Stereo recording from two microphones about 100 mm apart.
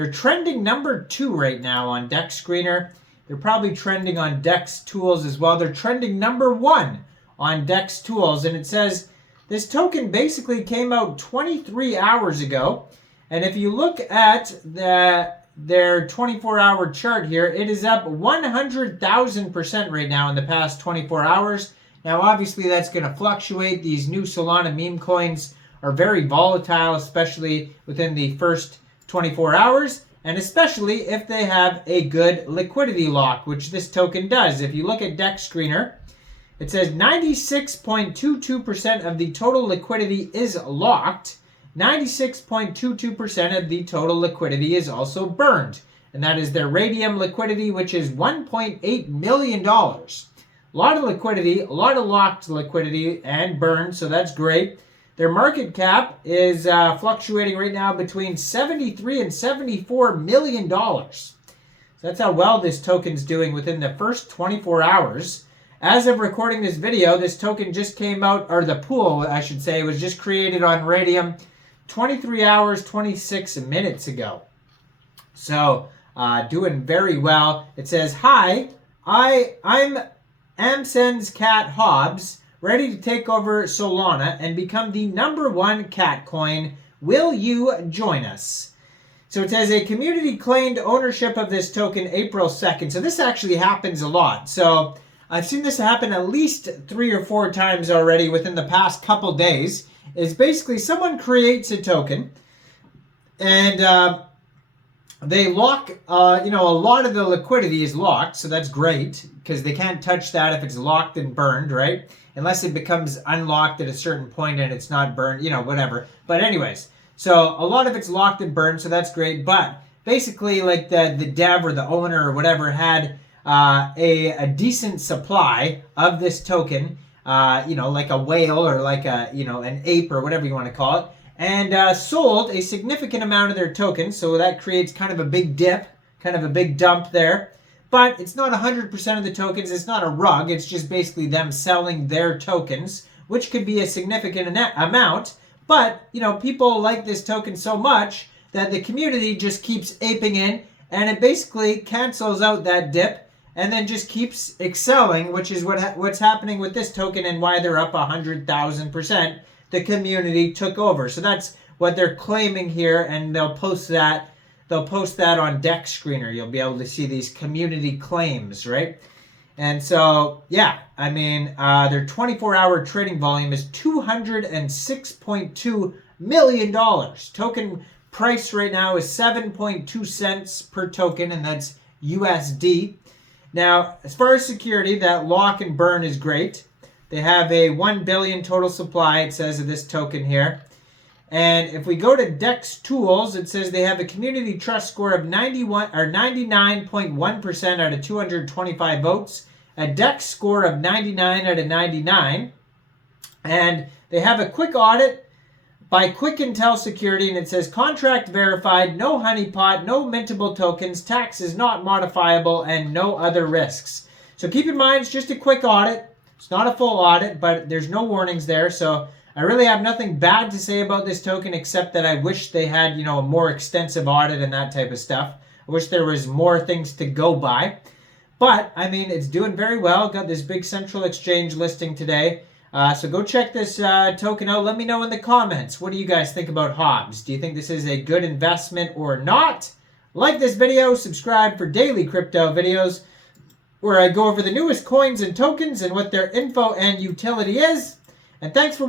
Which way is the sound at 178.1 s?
30° left (ahead or behind).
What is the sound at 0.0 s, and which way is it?
Speech, 30° left (ahead or behind).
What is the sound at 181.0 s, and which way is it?
Speech, 35° left (ahead or behind).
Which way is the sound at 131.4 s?
30° left (ahead or behind).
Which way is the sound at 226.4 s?
35° left (ahead or behind).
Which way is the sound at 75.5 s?
30° left (ahead or behind).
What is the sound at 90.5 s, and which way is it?
Speech, 30° left (ahead or behind).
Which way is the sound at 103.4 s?
40° left (ahead or behind).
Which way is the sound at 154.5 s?
40° left (ahead or behind).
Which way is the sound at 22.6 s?
40° left (ahead or behind).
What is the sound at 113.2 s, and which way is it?
Speech, 35° left (ahead or behind).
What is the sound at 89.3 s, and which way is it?
Speech, 30° left (ahead or behind).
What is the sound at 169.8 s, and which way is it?
Speech, 30° left (ahead or behind).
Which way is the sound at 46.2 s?
30° left (ahead or behind).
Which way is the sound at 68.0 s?
30° left (ahead or behind).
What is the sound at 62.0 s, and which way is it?
Speech, 30° left (ahead or behind).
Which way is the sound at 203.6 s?
30° left (ahead or behind).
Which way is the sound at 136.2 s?
35° left (ahead or behind).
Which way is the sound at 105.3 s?
35° left (ahead or behind).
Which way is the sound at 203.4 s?
30° left (ahead or behind).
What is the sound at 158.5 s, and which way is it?
Speech, 35° left (ahead or behind).